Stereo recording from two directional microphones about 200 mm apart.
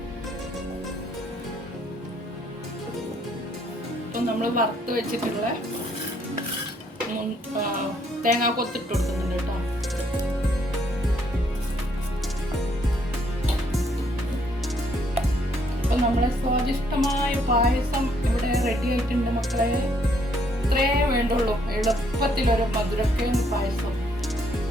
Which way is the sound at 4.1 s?
45° right (ahead or behind).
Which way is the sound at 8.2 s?
45° right (ahead or behind).